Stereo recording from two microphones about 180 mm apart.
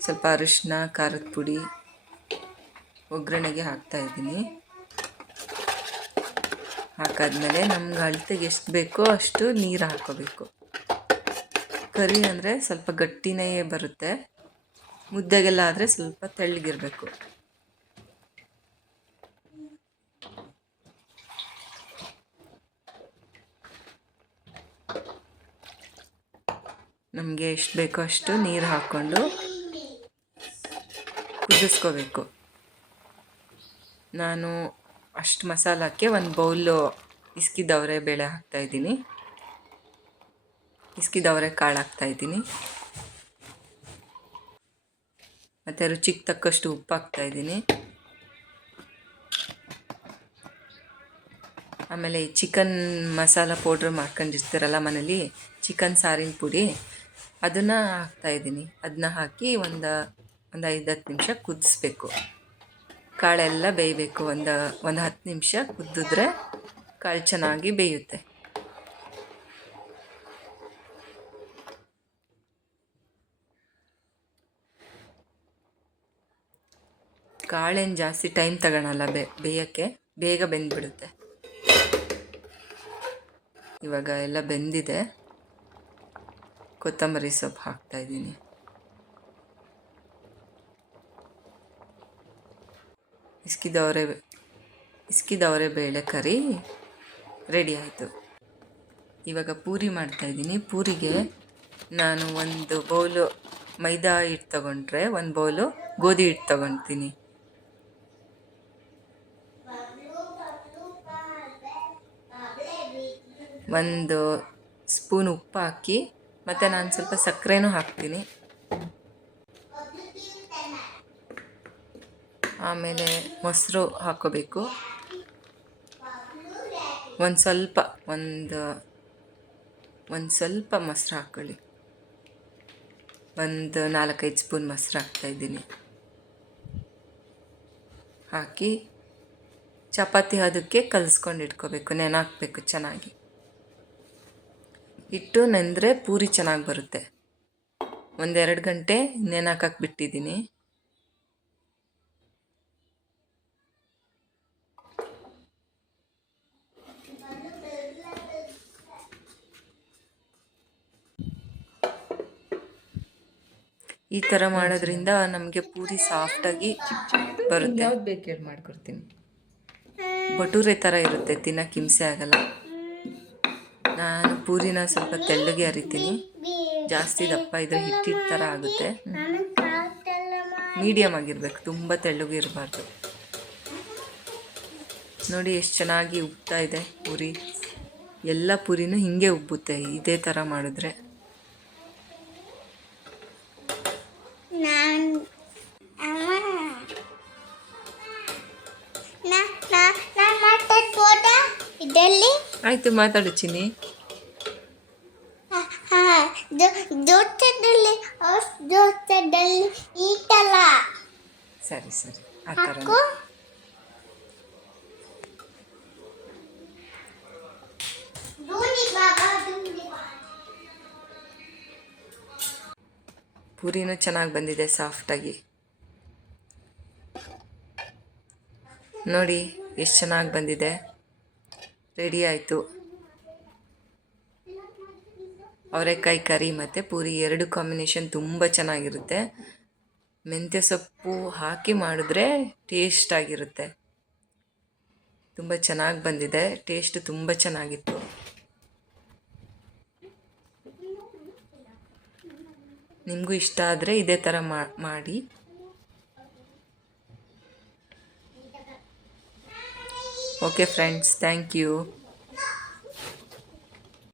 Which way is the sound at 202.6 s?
5° right (ahead or behind).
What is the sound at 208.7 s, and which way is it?
Child singing, 20° left (ahead or behind).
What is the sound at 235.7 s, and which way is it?
Speech, 10° right (ahead or behind).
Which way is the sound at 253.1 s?
10° right (ahead or behind).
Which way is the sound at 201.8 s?
30° left (ahead or behind).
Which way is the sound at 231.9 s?
10° right (ahead or behind).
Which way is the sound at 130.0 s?
10° right (ahead or behind).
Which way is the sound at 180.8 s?
10° right (ahead or behind).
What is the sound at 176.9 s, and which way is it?
Speech, 10° right (ahead or behind).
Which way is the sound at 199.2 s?
70° left (ahead or behind).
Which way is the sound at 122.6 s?
15° right (ahead or behind).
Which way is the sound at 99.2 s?
10° right (ahead or behind).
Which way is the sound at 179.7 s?
65° right (ahead or behind).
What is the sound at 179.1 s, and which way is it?
A child's voice, 60° right (ahead or behind).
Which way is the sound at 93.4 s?
15° right (ahead or behind).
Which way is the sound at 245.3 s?
10° right (ahead or behind).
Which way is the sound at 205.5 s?
25° left (ahead or behind).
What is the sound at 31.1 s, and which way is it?
Dishes, 10° right (ahead or behind).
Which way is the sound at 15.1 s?
15° right (ahead or behind).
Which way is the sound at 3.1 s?
15° right (ahead or behind).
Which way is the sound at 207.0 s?
85° left.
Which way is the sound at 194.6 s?
70° left (ahead or behind).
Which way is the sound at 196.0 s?
5° left (ahead or behind).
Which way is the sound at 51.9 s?
10° right (ahead or behind).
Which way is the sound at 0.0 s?
15° right (ahead or behind).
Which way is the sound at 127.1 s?
10° right (ahead or behind).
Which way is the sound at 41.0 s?
10° right (ahead or behind).